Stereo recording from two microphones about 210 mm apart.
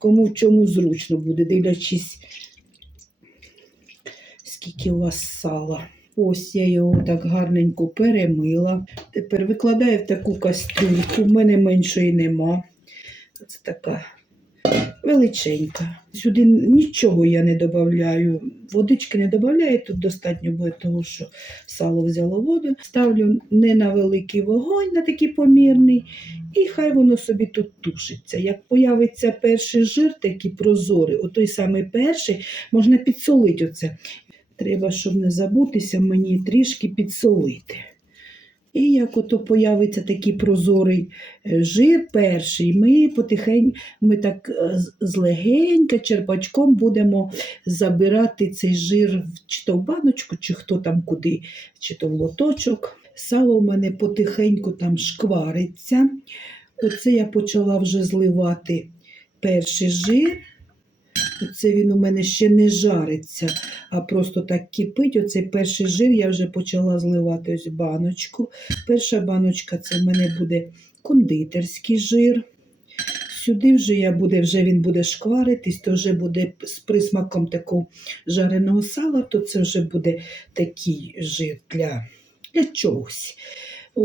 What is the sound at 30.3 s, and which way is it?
Speech, 15° left (ahead or behind).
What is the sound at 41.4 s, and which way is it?
Speech, 20° left (ahead or behind).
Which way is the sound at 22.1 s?
15° left (ahead or behind).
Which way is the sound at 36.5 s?
65° left (ahead or behind).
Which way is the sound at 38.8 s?
15° left (ahead or behind).